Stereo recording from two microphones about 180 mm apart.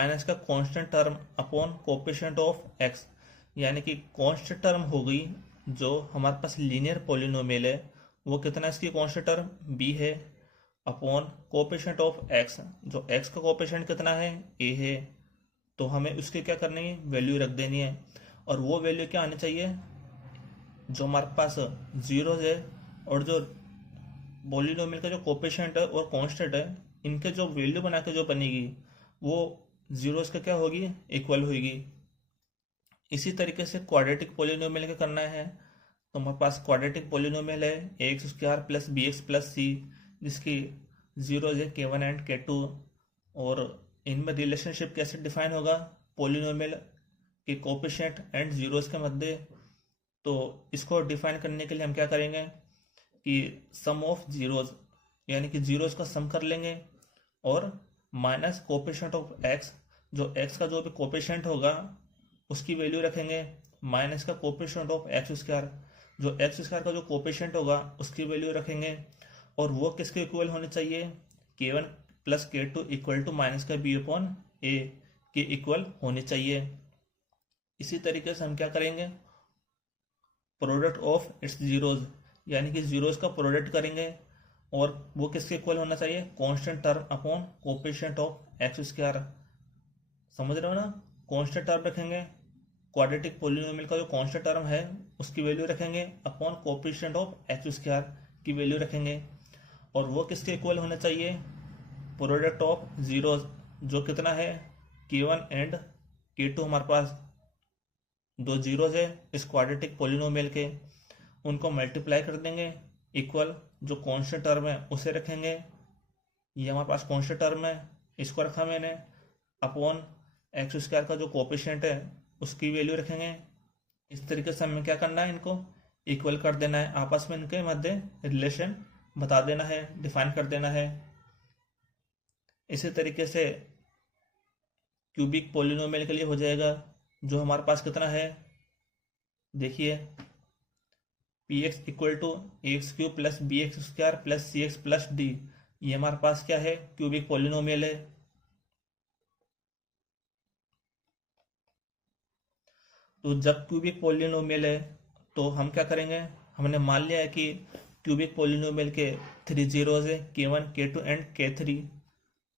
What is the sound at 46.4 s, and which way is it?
Speech, 45° left (ahead or behind).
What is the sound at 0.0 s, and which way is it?
Speech, 45° left (ahead or behind).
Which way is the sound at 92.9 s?
45° left (ahead or behind).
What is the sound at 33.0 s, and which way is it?
A man's voice, 45° left (ahead or behind).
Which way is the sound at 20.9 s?
45° left (ahead or behind).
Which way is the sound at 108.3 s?
45° left (ahead or behind).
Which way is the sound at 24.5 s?
45° left (ahead or behind).